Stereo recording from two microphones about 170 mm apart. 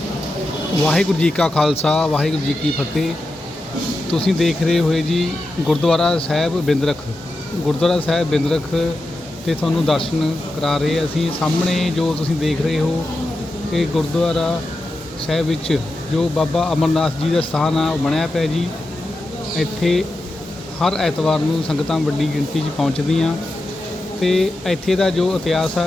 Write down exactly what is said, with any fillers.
ਵਾਹਿਗੁਰੂ ਜੀ ਕਾ ਖਾਲਸਾ ਵਾਹਿਗੁਰੂ ਜੀ ਕੀ ਫਤਿਹ। ਤੁਸੀਂ ਦੇਖ ਰਹੇ ਹੋਏ ਜੀ ਗੁਰਦੁਆਰਾ ਸਾਹਿਬ ਬਿੰਦਰਖ। ਗੁਰਦੁਆਰਾ ਸਾਹਿਬ ਬਿੰਦਰਖ ਤੇ ਤੁਹਾਨੂੰ ਦਰਸ਼ਨ ਕਰਾ ਰਹੇ ਅਸੀਂ। ਸਾਹਮਣੇ ਜੋ ਤੁਸੀਂ ਦੇਖ ਰਹੇ ਹੋ ਕਿ ਗੁਰਦੁਆਰਾ ਸਾਹਿਬ ਵਿੱਚ ਜੋ ਬਾਬਾ ਅਮਰਨਾਥ ਜੀ ਦਾ ਸਥਾਨ ਆ ਉਹ ਬਣਿਆ ਪਿਆ ਜੀ। ਇੱਥੇ ਹਰ ਐਤਵਾਰ ਨੂੰ ਸੰਗਤਾਂ ਵੱਡੀ ਗਿਣਤੀ 'ਚ ਪਹੁੰਚਦੀਆਂ ਅਤੇ ਇੱਥੇ ਦਾ ਜੋ ਇਤਿਹਾਸ ਆ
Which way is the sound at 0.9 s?
5° left (ahead or behind).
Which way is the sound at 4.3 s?
Centre (ahead or behind).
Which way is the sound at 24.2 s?
Centre (ahead or behind).